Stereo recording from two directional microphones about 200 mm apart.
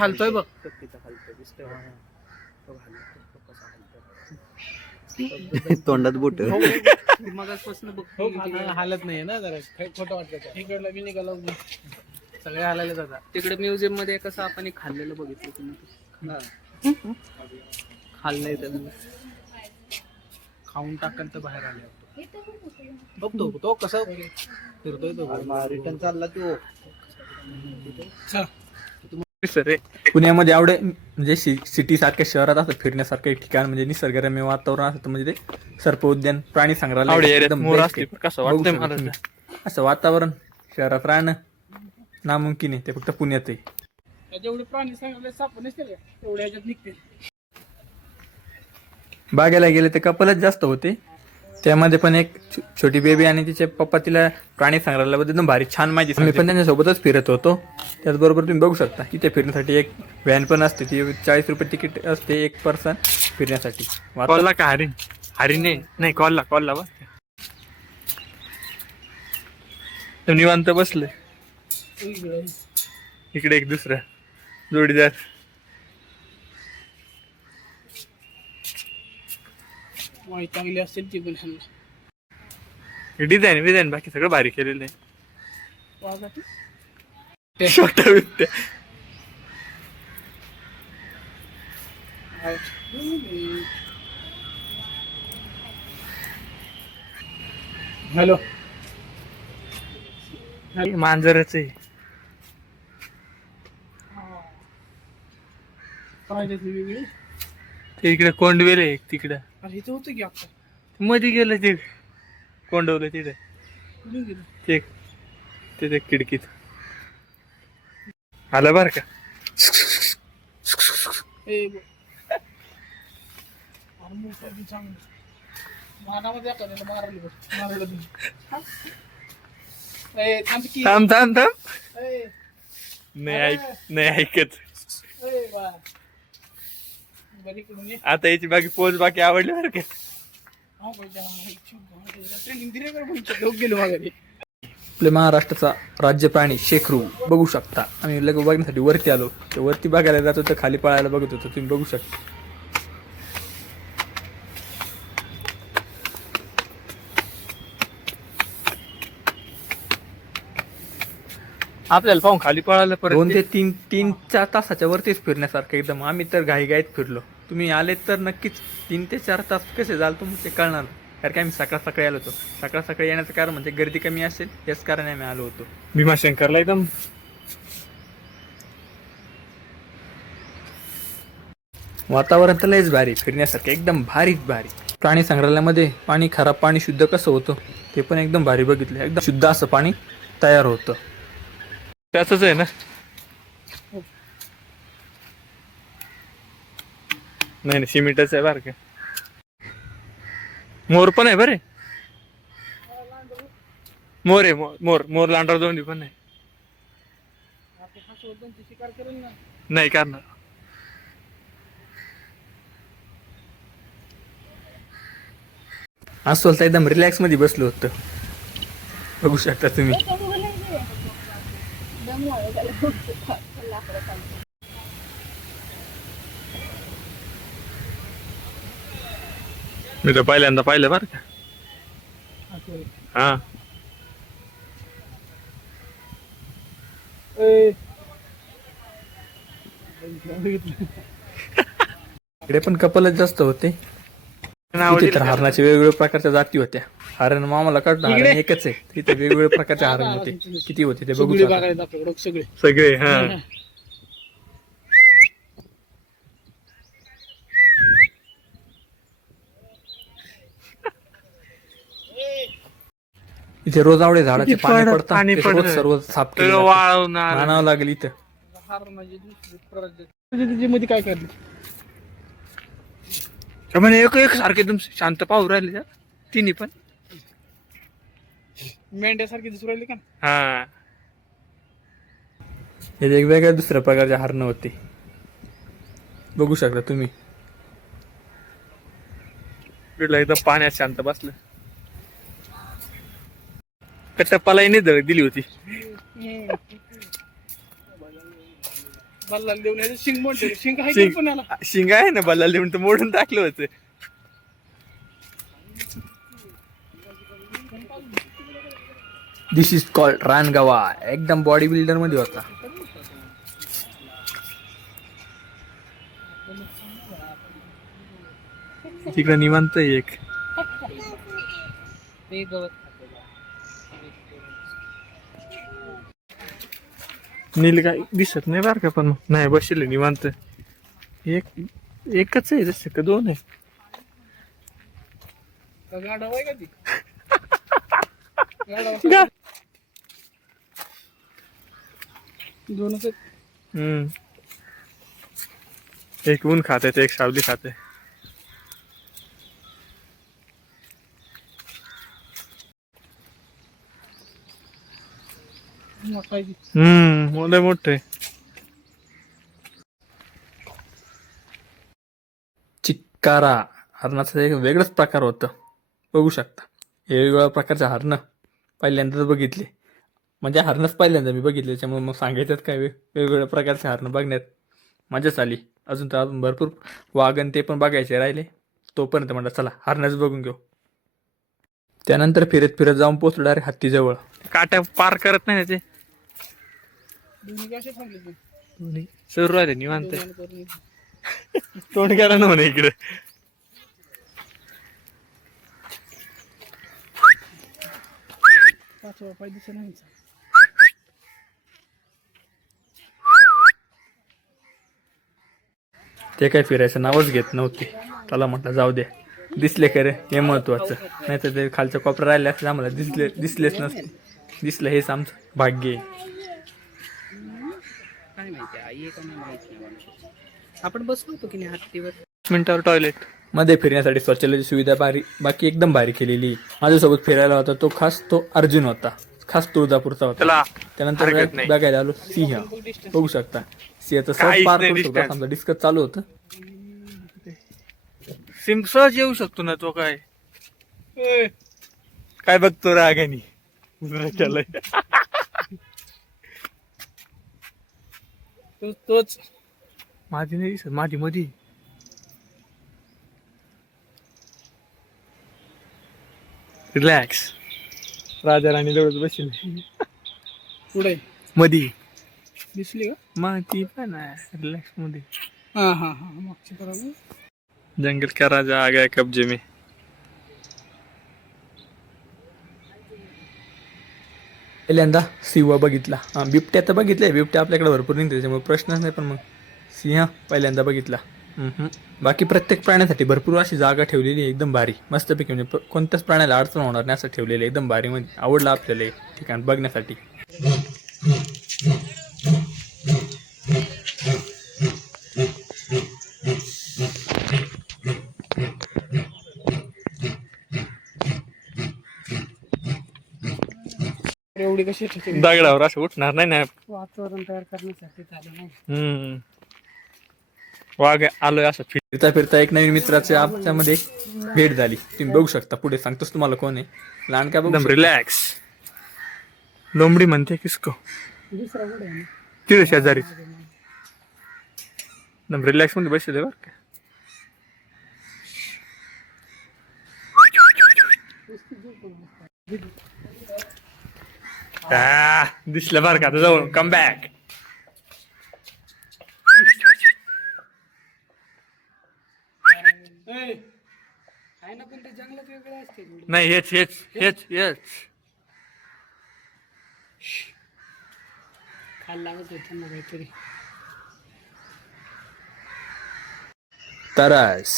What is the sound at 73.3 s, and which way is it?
Speech, 10° left (ahead or behind).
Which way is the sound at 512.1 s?
20° right (ahead or behind).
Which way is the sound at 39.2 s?
5° right (ahead or behind).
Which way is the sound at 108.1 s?
15° left (ahead or behind).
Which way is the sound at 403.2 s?
15° left (ahead or behind).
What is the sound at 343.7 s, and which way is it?
Speech, 15° left (ahead or behind).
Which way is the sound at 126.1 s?
60° left (ahead or behind).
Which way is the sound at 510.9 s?
10° left (ahead or behind).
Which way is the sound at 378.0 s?
5° left (ahead or behind).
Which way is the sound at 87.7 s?
10° left (ahead or behind).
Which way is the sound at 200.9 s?
10° left (ahead or behind).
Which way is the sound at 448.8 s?
50° left (ahead or behind).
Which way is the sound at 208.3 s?
50° right (ahead or behind).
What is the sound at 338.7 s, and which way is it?
Speech, 30° left (ahead or behind).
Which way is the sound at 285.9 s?
15° right (ahead or behind).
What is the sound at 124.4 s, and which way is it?
Speech, 45° left (ahead or behind).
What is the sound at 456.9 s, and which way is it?
Speech, 10° left (ahead or behind).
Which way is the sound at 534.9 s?
20° left (ahead or behind).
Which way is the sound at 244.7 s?
10° left (ahead or behind).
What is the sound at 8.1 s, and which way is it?
Speech, 35° left (ahead or behind).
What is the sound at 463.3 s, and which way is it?
Speech, 10° left (ahead or behind).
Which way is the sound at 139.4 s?
5° right (ahead or behind).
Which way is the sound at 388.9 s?
25° left (ahead or behind).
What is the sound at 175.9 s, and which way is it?
Speech, 30° left (ahead or behind).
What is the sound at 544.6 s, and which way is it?
A man's voice, 55° left (ahead or behind).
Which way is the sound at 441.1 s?
50° left (ahead or behind).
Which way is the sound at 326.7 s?
60° left (ahead or behind).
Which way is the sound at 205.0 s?
15° right (ahead or behind).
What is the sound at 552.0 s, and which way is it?
A man's voice, 55° left (ahead or behind).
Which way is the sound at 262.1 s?
40° right (ahead or behind).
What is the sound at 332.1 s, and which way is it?
Speech, 5° right (ahead or behind).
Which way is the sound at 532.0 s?
55° right (ahead or behind).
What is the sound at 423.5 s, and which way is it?
Speech, 20° right (ahead or behind).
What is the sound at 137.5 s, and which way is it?
Speech, 50° left (ahead or behind).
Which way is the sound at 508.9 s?
10° left (ahead or behind).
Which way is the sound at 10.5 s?
45° left (ahead or behind).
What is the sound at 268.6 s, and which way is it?
A man's voice, 50° left (ahead or behind).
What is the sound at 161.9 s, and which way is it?
Speech, centre (ahead or behind).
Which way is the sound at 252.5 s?
10° left (ahead or behind).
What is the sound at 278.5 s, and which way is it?
Music, 45° left (ahead or behind).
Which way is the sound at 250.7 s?
20° right (ahead or behind).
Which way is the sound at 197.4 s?
5° left (ahead or behind).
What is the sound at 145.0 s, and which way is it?
Speech, 15° right (ahead or behind).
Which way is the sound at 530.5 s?
30° left (ahead or behind).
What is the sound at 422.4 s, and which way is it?
Speech, 5° left (ahead or behind).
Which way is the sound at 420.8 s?
25° right (ahead or behind).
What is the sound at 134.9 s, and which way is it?
Snake, 45° left (ahead or behind).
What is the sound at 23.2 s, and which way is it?
Speech, 30° right (ahead or behind).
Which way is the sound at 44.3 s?
30° right (ahead or behind).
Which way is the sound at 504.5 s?
50° left (ahead or behind).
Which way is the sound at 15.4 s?
50° left (ahead or behind).